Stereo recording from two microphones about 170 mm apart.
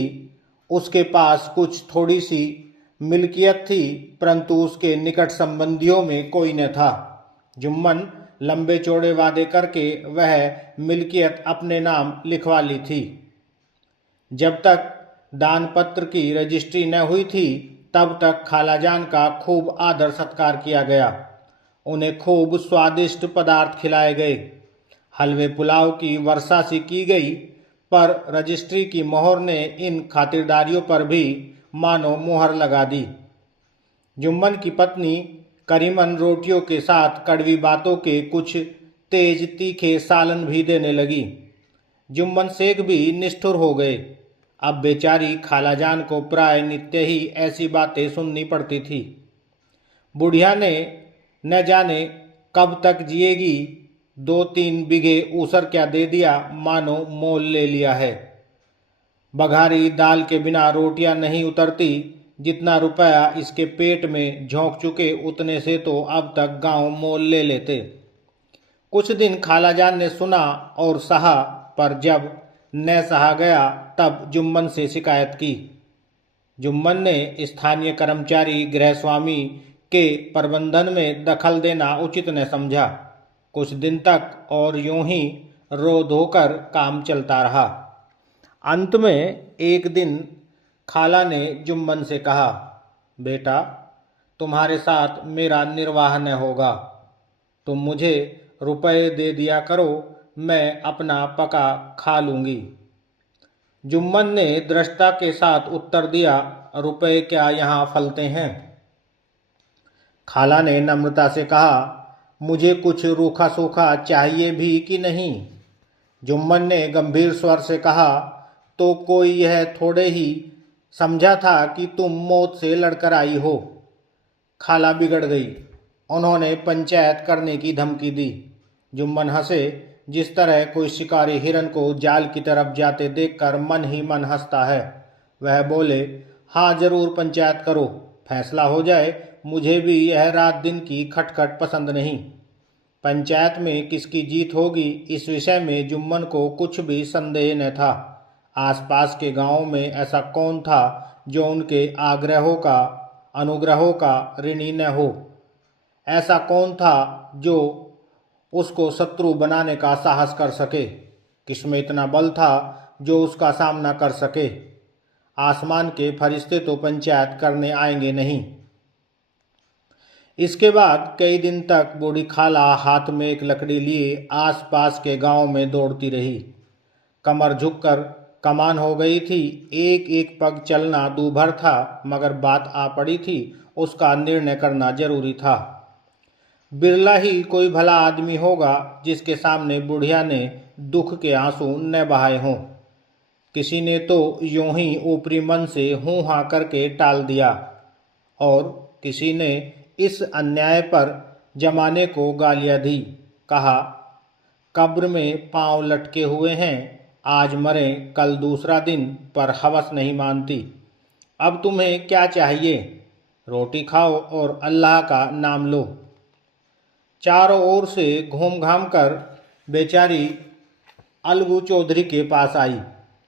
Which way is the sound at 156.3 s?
25° right (ahead or behind).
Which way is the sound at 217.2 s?
30° right (ahead or behind).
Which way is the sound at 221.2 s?
30° right (ahead or behind).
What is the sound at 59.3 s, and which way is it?
A man's voice, 30° right (ahead or behind).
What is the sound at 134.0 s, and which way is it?
A man's voice, 30° right (ahead or behind).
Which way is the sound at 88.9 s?
5° right (ahead or behind).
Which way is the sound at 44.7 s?
30° right (ahead or behind).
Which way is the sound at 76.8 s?
30° right (ahead or behind).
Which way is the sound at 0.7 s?
25° right (ahead or behind).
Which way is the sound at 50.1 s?
30° right (ahead or behind).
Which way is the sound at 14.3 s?
30° right (ahead or behind).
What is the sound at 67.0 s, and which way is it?
A man's voice, 30° right (ahead or behind).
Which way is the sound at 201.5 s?
30° right (ahead or behind).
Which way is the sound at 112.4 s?
25° right (ahead or behind).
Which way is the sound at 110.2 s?
25° right (ahead or behind).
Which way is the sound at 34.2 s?
30° right (ahead or behind).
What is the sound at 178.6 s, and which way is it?
Speech, 30° right (ahead or behind).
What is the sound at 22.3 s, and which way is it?
A man's voice, 30° right (ahead or behind).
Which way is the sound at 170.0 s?
30° right (ahead or behind).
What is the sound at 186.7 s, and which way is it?
A man's voice, 30° right (ahead or behind).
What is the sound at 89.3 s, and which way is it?
Speech, 15° right (ahead or behind).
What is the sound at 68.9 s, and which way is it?
A man's voice, 30° right (ahead or behind).